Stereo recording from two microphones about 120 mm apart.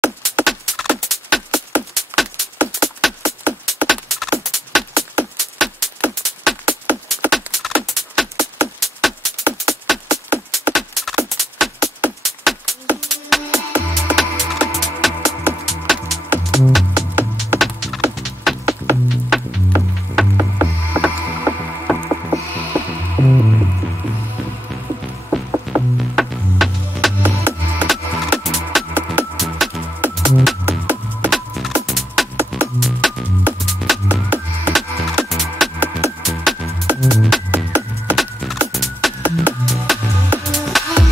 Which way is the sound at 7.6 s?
Centre (ahead or behind).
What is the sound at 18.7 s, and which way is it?
Music, 20° right (ahead or behind).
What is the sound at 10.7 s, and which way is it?
Music, centre (ahead or behind).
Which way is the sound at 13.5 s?
15° right (ahead or behind).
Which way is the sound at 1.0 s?
Centre (ahead or behind).